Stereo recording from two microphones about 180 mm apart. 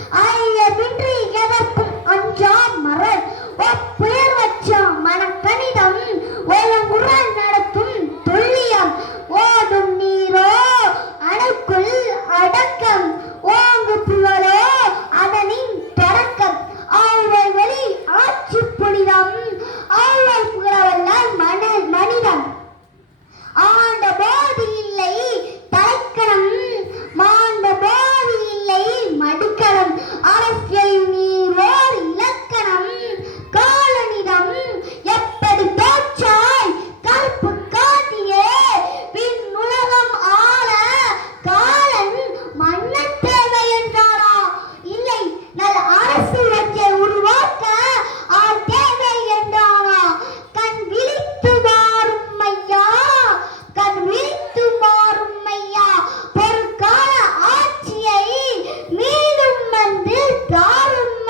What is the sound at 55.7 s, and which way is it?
Child singing, 40° left (ahead or behind).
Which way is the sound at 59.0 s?
40° left (ahead or behind).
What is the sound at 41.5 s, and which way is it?
Child singing, 40° left (ahead or behind).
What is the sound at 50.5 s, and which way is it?
Wind instrument, 35° left (ahead or behind).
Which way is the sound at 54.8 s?
40° left (ahead or behind).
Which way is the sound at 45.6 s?
40° left (ahead or behind).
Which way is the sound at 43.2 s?
40° left (ahead or behind).